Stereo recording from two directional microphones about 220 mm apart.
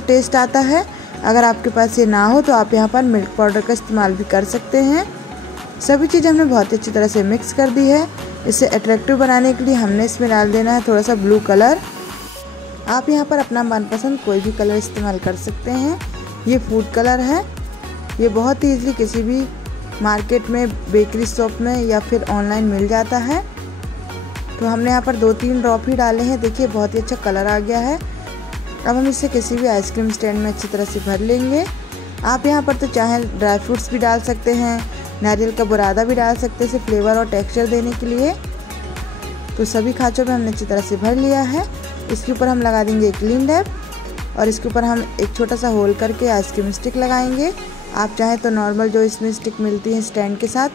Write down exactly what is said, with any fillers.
Test आता है। अगर आपके पास ये ना हो तो आप यहाँ पर मिल्क पाउडर का इस्तेमाल भी कर सकते हैं। सभी चीज़ हमने बहुत अच्छी तरह से मिक्स कर दी है। इसे अट्रैक्टिव बनाने के लिए हमने इसमें डाल देना है थोड़ा सा ब्लू कलर। आप यहाँ पर अपना मनपसंद कोई भी कलर इस्तेमाल कर सकते हैं। ये फूड कलर है। ये बहुत ही ईजिली किसी भी मार्केट में, बेकरी शॉप में या फिर ऑनलाइन मिल जाता है। तो हमने यहाँ पर दो तीन ड्रॉप ही डाले हैं। देखिए बहुत ही अच्छा कलर आ गया है। अब हम इसे किसी भी आइसक्रीम स्टैंड में अच्छी तरह से भर लेंगे। आप यहाँ पर तो चाहें ड्राई फ्रूट्स भी डाल सकते हैं, नारियल का बुरादा भी डाल सकते हैं इसे फ्लेवर और टेक्सचर देने के लिए। तो सभी खाँचों में हमने अच्छी तरह से भर लिया है। इसके ऊपर हम लगा देंगे एक क्लीन रैप और इसके ऊपर हम एक छोटा सा होल करके आइसक्रीम स्टिक लगाएंगे। आप चाहें तो नॉर्मल जो इसमें स्टिक मिलती है स्टैंड के साथ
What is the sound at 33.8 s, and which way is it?
Speech, 15° left (ahead or behind).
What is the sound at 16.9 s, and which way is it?
A woman's voice, 15° left (ahead or behind).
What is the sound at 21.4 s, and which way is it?
A woman's voice, 15° left (ahead or behind).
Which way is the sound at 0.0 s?
15° left (ahead or behind).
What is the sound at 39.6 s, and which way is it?
Speech, 15° left (ahead or behind).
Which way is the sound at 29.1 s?
15° left (ahead or behind).